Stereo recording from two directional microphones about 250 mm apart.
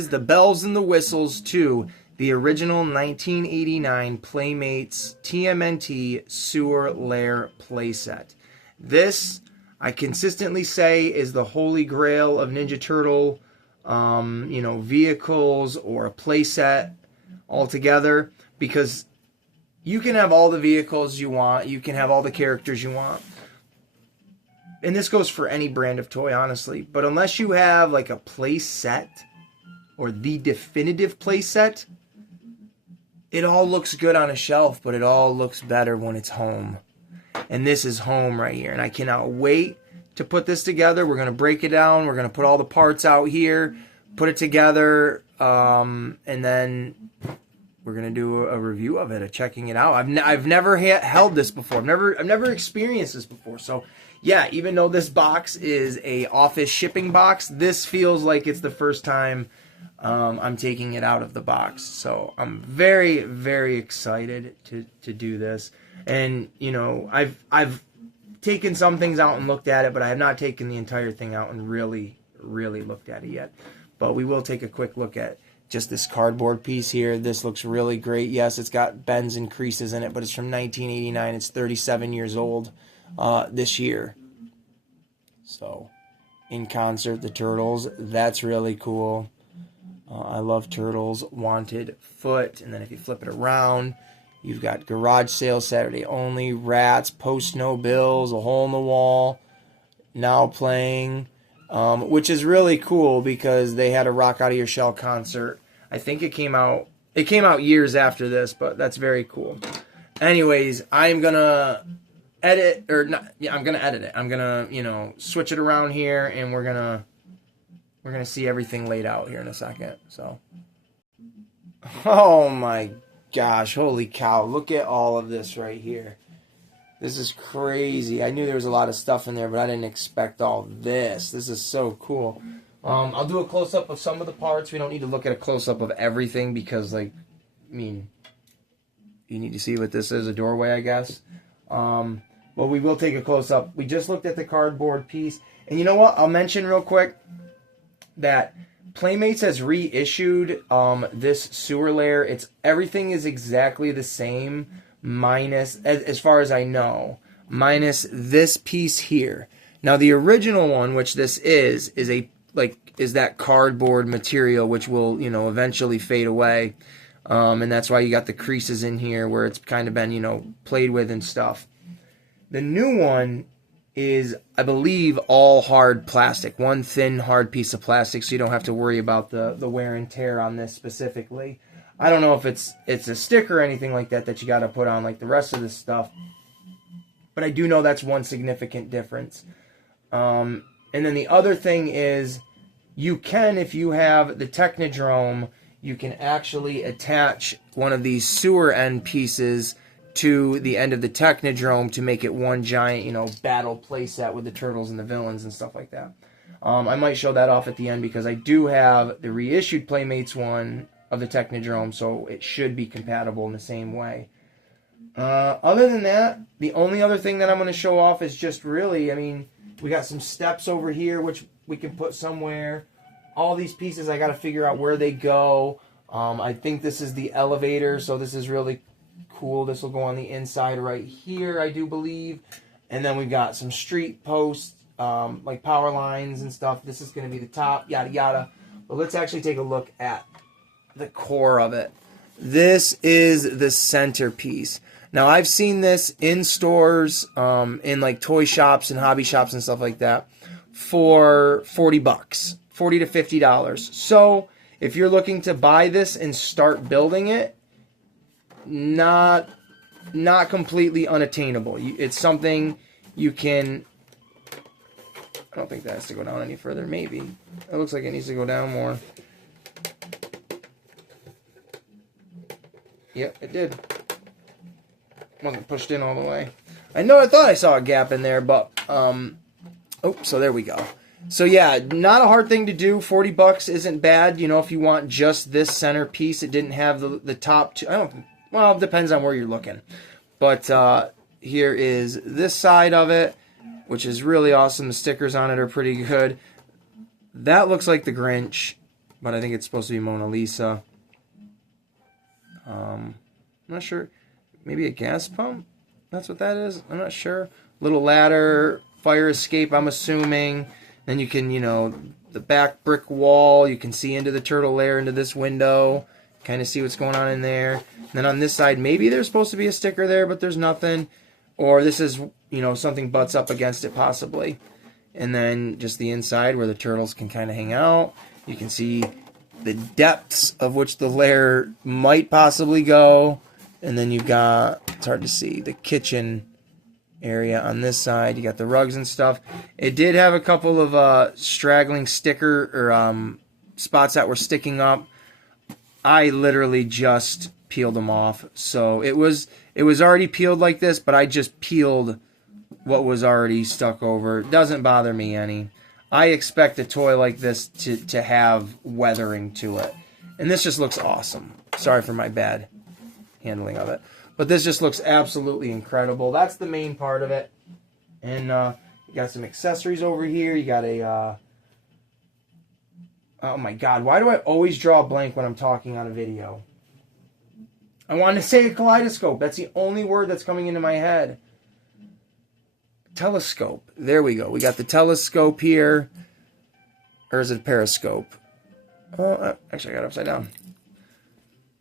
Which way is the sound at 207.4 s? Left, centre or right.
Right.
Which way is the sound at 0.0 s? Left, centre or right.
Right.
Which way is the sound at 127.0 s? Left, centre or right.
Centre.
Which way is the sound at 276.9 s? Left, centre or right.
Right.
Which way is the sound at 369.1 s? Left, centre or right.
Right.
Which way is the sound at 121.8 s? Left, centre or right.
Centre.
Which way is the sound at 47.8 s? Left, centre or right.
Right.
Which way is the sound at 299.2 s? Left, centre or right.
Right.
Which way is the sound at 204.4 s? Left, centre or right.
Right.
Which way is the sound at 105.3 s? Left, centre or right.
Right.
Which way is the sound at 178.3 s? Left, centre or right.
Right.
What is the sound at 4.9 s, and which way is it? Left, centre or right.
Speech, right.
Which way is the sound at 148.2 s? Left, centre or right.
Right.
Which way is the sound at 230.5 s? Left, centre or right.
Right.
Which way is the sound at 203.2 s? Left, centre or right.
Right.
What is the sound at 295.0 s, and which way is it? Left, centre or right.
Speech, right.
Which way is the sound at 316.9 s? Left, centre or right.
Right.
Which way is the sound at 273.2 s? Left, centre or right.
Right.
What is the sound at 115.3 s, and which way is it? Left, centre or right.
Speech, right.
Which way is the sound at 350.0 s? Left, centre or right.
Right.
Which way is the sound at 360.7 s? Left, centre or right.
Right.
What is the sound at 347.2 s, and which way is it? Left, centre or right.
Speech, right.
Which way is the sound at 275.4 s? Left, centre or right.
Right.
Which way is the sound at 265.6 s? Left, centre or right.
Right.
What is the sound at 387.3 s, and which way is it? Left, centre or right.
Speech, right.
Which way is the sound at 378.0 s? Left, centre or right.
Right.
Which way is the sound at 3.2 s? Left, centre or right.
Right.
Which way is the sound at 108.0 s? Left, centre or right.
Right.